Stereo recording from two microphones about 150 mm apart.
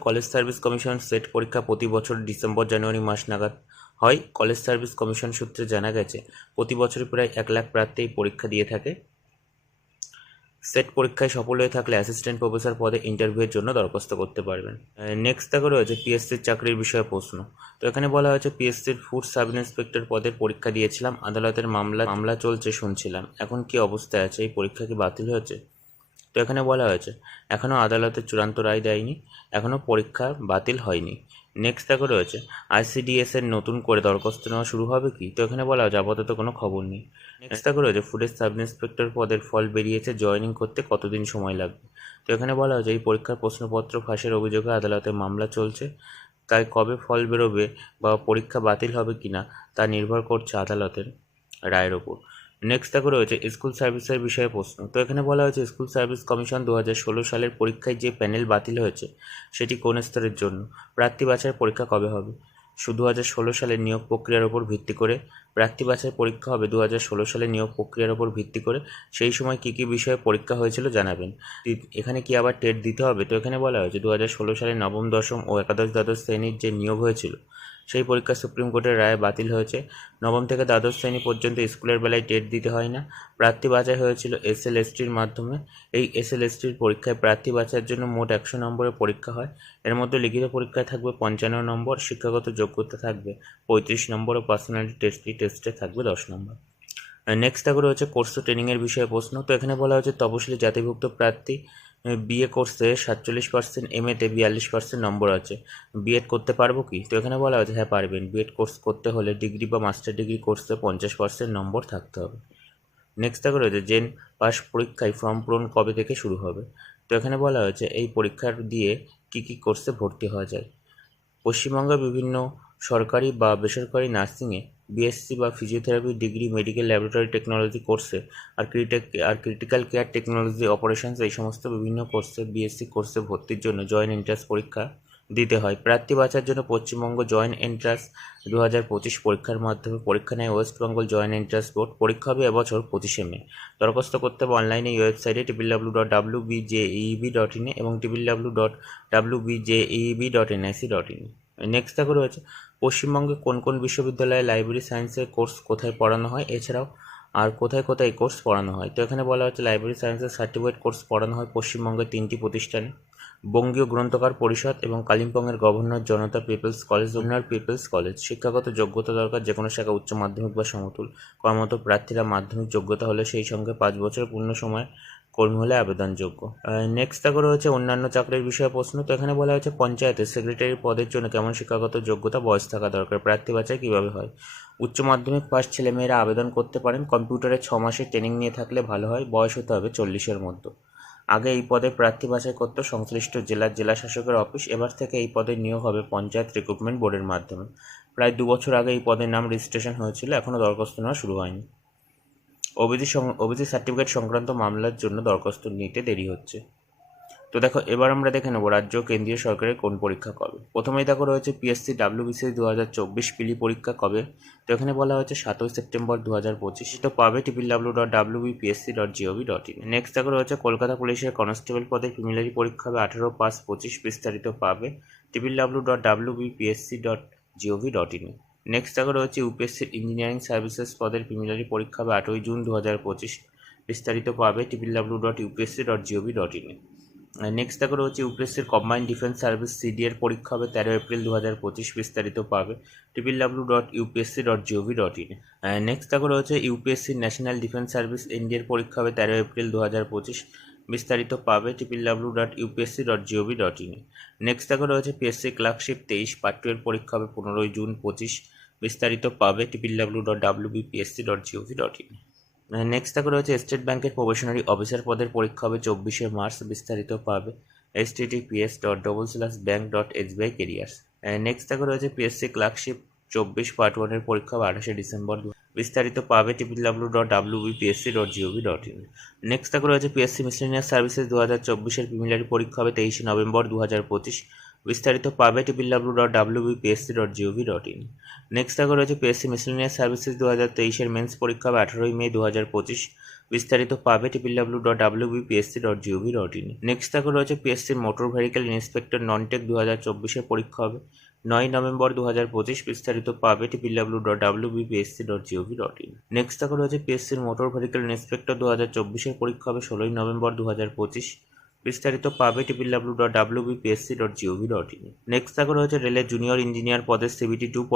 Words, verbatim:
College service commission set পরীক্ষা প্রতি বছর ডিসেম্বর জানুয়ারি মাস নাগাদ হয়। কলেজ সার্ভিস কমিশন সূত্রে জানা গেছে প্রতি বছরই প্রায় এক লাখ প্রার্থী পরীক্ষা দিয়ে থাকে। সেট পরীক্ষায় সফল হয়ে থাকলে অ্যাসিস্ট্যান্ট প্রফেসর পদে ইন্টারভিউয়ের জন্য দরখাস্ত করতে পারবেন। নেক্সট দেখো রয়েছে পিএসসির চাকরির বিষয়ে প্রশ্ন। তো এখানে বলা হয়েছে পিএসসির ফুড সাব ইন্সপেক্টর পদের পরীক্ষা দিয়েছিলাম, আদালতের মামলা মামলা চলছে শুনছিলাম, এখন কি অবস্থায় আছে? এই পরীক্ষা কি বাতিল হয়েছে? তো এখানে বলা হয়েছে এখনও আদালতের চূড়ান্ত রায় দেয়নি, এখনও পরীক্ষা বাতিল হয়নি। নেক্সট দেখো রয়েছে আইসিডিএস এর নতুন করে দরখাস্ত নেওয়া শুরু হবে কি? তো এখানে বলা হয়েছে আপাতত কোনো খবর নেই। নেক্সট দেখো রয়েছে ফুডের সাব ইন্সপেক্টর পদের ফল বেরিয়েছে, জয়েনিং করতে কতদিন সময় লাগবে? তো এখানে বলা হয়েছে এই পরীক্ষার প্রশ্নপত্র ফাঁসের অভিযোগে আদালতে মামলা চলছে, তাই কবে ফল বেরোবে বা পরীক্ষা বাতিল হবে কিনা তা নির্ভর করছে আদালতের রায়ের ওপর। নেক্সট দেখো রয়েছে স্কুল সার্ভিসের বিষয়ে প্রশ্ন। তো এখানে বলা হয়েছে স্কুল সার্ভিস কমিশন দু হাজার ষোলো সালের পরীক্ষায় যে প্যানেল বাতিল হয়েছে সেটি কোন স্তরের জন্য? প্রার্থী বাছাইয়ের পরীক্ষা কবে হবে? দু হাজার ষোলো সালের নিয়োগ প্রক্রিয়ার ওপর ভিত্তি করে প্রার্থী বাছাইয়ের পরীক্ষা হবে দু হাজার ষোলো সালের নিয়োগ প্রক্রিয়ার ওপর ভিত্তি করে। সেই সময় কী কী বিষয়ে পরীক্ষা হয়েছিল জানাবেন। এখানে কি আবার টেট দিতে হবে? তো এখানে বলা হয়েছে দু হাজার ষোলো সালে নবম দশম ও একাদশ দ্বাদশ শ্রেণীর যে নিয়োগ হয়েছিল সেই পরীক্ষা সুপ্রিম কোর্টের রায়ে বাতিল হয়েছে। নবম থেকে দ্বাদশ শ্রেণী পর্যন্ত স্কুলের বেলায় টেট দিতে হয় না, প্রার্থী বাছাই হয়েছিল এসএলএসটির মাধ্যমে। এই এসএলএসটির পরীক্ষায় প্রার্থী বাছাইয়ের জন্য মোট একশো নম্বরের পরীক্ষা হয়। এর মধ্যে লিখিত পরীক্ষায় থাকবে পঞ্চান্ন নম্বর, শিক্ষাগত যোগ্যতা থাকবে পঁয়ত্রিশ নম্বর ও পার্সোনালিটি টেস্ট টেস্টে থাকবে দশ নম্বর। নেক্সট দেখো রয়েছে কোর্স ও ট্রেনিংয়ের বিষয়ে প্রশ্ন। তো এখানে বলা হয়েছে তপশিলি জাতিভুক্ত প্রার্থী বিএ কোর্সে সাতচল্লিশ পার্সেন্ট, এম এতে বিয়াল্লিশ পার্সেন্ট নম্বর আছে, বিএড করতে পারবো কি? তো এখানে বলা হয়েছে হ্যাঁ পারবেন। বিএড কোর্স করতে হলে ডিগ্রি বা মাস্টার ডিগ্রি কোর্সে পঞ্চাশ পার্সেন্ট নম্বর থাকতে হবে। নেক্সট দেখো রয়েছে জেন পাস পরীক্ষায় ফর্ম পূরণ কবে থেকে শুরু হবে? তো এখানে বলা হয়েছে এই পরীক্ষার দিয়ে কী কী কোর্সে ভর্তি হওয়া যায়। পশ্চিমবঙ্গের বিভিন্ন সরকারি বা বেসরকারি নার্সিংয়ে বিএসসি বা physiotherapy degree, medical laboratory technology কোর্সে আর ক্রিটেক আর ক্রিটিক্যাল কেয়ার টেকনোলজি অপারেশনস এই সমস্ত বিভিন্ন কোর্সে বিএসসি কোর্সে ভর্তির জন্য জয়েন্ট এন্ট্রান্স পরীক্ষা দিতে হয়। প্রার্থী বাছার জন্য পশ্চিমবঙ্গ জয়েন্ট এন্ট্রান্স দু হাজার পঁচিশ পরীক্ষার মাধ্যমে পরীক্ষা নেয় West Bengal joint entrance board. পরীক্ষা হবে এবছর পঁচিশে মে। দরখাস্ত করতে হবে অনলাইনে এই ওয়েবসাইটে টিপিল W dot W B J E B dot in এবং টিপিল W dot W B J E B dot N I C dot in. Next দেখো রয়েছে পশ্চিমবঙ্গে কোন কোন বিশ্ববিদ্যালয়ে লাইব্রেরি সায়েন্সের কোর্স কোথায় পড়ানো হয়, এছাড়াও আর কোথায় কোথায় এই কোর্স পড়ানো হয়। তো এখানে বলা হচ্ছে লাইব্রেরি সায়েন্সের সার্টিফিকেট কোর্স পড়ানো হয় পশ্চিমবঙ্গের তিনটি প্রতিষ্ঠানে। বঙ্গীয় গ্রন্থকার পরিষদ এবং কালিম্পংয়ের গভর্নর জনতা people's college governor people's college. শিক্ষাগত যোগ্যতা দরকার যে কোনো শাখা উচ্চ মাধ্যমিক বা সমতুল। কর্মরত প্রার্থীরা মাধ্যমিক যোগ্যতা হলে সেই সঙ্গে পাঁচ বছর পূর্ণ সময় কর্মী হলে আবেদনযোগ্য। নেক্সট দেখো রয়েছে অন্যান্য চাকরির বিষয়ে প্রশ্ন। তো এখানে বলা হয়েছে পঞ্চায়েতের সেক্রেটারি পদের জন্য কেমন শিক্ষাগত যোগ্যতা বয়স থাকা দরকার, প্রার্থী বাছাই কীভাবে হয়। উচ্চ মাধ্যমিক পাস ছেলেমেয়েরা আবেদন করতে পারেন। কম্পিউটারে ছ মাসের ট্রেনিং নিয়ে থাকলে ভালো হয়। বয়স হতে হবে চল্লিশের মধ্যে। আগে এই পদে প্রার্থী বাছাই করত সংশ্লিষ্ট জেলার জেলা শাসকের অফিস। এবার থেকে এই পদে নিয়োগ হবে পঞ্চায়েত রিক্রুটমেন্ট বোর্ডের মাধ্যমে। প্রায় দু বছর আগে এই পদের নাম রেজিস্ট্রেশন হয়েছিল, এখনও দরখাস্ত নেওয়া শুরু হয়নি। ওবিসি ওবিসি সার্টিফিকেট সংক্রান্ত মামলার জন্য দরখাস্ত নিতে দেরি হচ্ছে। তো দেখো এবার আমরা দেখে নেব রাজ্য কেন্দ্রীয় সরকারের কোন পরীক্ষা কবে। প্রথমেই দেখো রয়েছে পিএসসি ডাব্লিউবিসিএস দু হাজার চব্বিশ পিলি পরীক্ষা কবে। তো এখানে বলা হয়েছে সাতই সেপ্টেম্বর দু হাজার পঁচিশ। তো পাবে triple W dot WBPSC dot gov dot in. Next দেখো রয়েছে কলকাতা পুলিশের কনস্টেবল পদে প্রিলিমিনারি পরীক্ষা হবে আঠেরো পাঁচ পঁচিশ। বিস্তারিত পাবে triple W dot WBPSC dot gov dot in. Next দেখো রয়েছে ইউপিএসসির ইঞ্জিনিয়ারিং সার্ভিসেস পদের প্রিলিমিনারি পরীক্ষা হবে আটই জুন দু হাজার পঁচিশ। বিস্তারিত পাবে triple W dot UPSC dot gov dot in. Next দেখো রয়েছে ইউপিএসসির কম্বাইন্ড ডিফেন্স সার্ভিস সিডি এর পরীক্ষা হবে তেরো এপ্রিল দু হাজার পঁচিশ। বিস্তারিত পাবে triple W dot UPSC dot gov dot in. Next দেখো রয়েছে ইউপিএসসির ন্যাশনাল ডিফেন্স সার্ভিস এনডিএর পরীক্ষা হবে তেরো এপ্রিল দু হাজার পঁচিশ। বিস্তারিত পাবে triple W dot UPSC dot gov dot in. Next দেখো রয়েছে পিএসসি ক্লার্কশিপ তেইশ পার্ট টু এর পরীক্ষা হবে পনেরোই জুন পঁচিশ। বিস্তারিত পাবে triple W dot WBPSC dot gov dot in. Next দেখো রয়েছে স্টেট ব্যাংকের প্রবেশনারি অফিসার পদের পরীক্ষা হবে চব্বিশে মার্চ। বিস্তারিত পাবে H T T P S dot double slash bank dot S B I careers. Next দেখো রয়েছে পিএসসি ক্লার্কশিপ চব্বিশ পার্ট ওয়ানের পরীক্ষা হবে আঠাশে ডিসেম্বর। বিস্তারিত পাবে triple W dot WBPSC dot gov dot in. Next দেখো রয়েছে পিএসসি মিসলেনিয়াস সার্ভিসেস দু হাজার চব্বিশের প্রিলিমিনারি পরীক্ষা হবে তেইশে নভেম্বর দু হাজার পঁচিশ। বিস্তারিত পাবে triple W dot WBPSC dot gov dot in. Next দেখো রয়েছে পিএসসি মিসলেনিয়াস সার্ভিসেস দু হাজার তেইশের মেন্স পরীক্ষা হবে আঠারোই মে দু হাজার পঁচিশ। বিস্তারিত পাবে triple W dot WBPSC dot gov dot in. Next দেখো রয়েছে পিএসসির motor vehicle inspector non tech দু হাজার চব্বিশের পরীক্ষা হবে নয় নভেম্বর দু হাজার পঁচিশ। বিস্তারিত পাবে triple W dot WBPSC dot gov dot in. Next দেখো রয়েছে পিএসসির মোটর ভেহিকেল ইন্সপেক্টর দু হাজার চব্বিশের পরীক্ষা হবে ষোলোই নভেম্বর দু হাজার পঁচিশ। বিস্তারিত পাবে triple W dot WBPSC dot gov dot in. Next দেখো রয়েছে রেলের জুনিয়র ইঞ্জিনিয়ার পদের সিবিটি টু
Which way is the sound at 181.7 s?
15° left (ahead or behind).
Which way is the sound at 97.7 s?
5° left (ahead or behind).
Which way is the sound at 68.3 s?
10° left (ahead or behind).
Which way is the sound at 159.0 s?
10° left (ahead or behind).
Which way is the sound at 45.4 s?
5° left (ahead or behind).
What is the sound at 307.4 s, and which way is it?
A man's voice, 15° left (ahead or behind).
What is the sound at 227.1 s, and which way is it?
Speech, 5° left (ahead or behind).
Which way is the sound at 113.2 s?
10° left (ahead or behind).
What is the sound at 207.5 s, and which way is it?
Speech, 5° left (ahead or behind).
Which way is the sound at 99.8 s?
10° left (ahead or behind).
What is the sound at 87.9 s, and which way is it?
Speech, 20° left (ahead or behind).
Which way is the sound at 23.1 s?
10° left (ahead or behind).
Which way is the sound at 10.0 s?
10° left (ahead or behind).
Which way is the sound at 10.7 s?
15° left (ahead or behind).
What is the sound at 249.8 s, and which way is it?
Speech, 5° left (ahead or behind).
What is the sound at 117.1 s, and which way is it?
Speech, 10° left (ahead or behind).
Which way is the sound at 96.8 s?
5° left (ahead or behind).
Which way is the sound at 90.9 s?
5° left (ahead or behind).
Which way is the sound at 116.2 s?
20° left (ahead or behind).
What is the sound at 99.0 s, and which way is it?
Speech, 20° left (ahead or behind).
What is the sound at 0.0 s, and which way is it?
Speech, 15° left (ahead or behind).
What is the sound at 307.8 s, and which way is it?
A man's voice, 5° left (ahead or behind).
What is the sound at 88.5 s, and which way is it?
Speech, 20° left (ahead or behind).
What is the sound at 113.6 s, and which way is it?
Speech, 5° left (ahead or behind).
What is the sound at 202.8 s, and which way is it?
Speech, 10° left (ahead or behind).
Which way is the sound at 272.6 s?
Centre (ahead or behind).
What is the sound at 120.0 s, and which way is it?
Speech, 25° left (ahead or behind).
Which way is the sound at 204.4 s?
15° left (ahead or behind).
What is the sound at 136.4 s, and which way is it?
Speech, 5° left (ahead or behind).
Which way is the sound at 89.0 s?
10° left (ahead or behind).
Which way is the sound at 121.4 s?
5° left (ahead or behind).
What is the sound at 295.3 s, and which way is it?
Speech, 5° left (ahead or behind).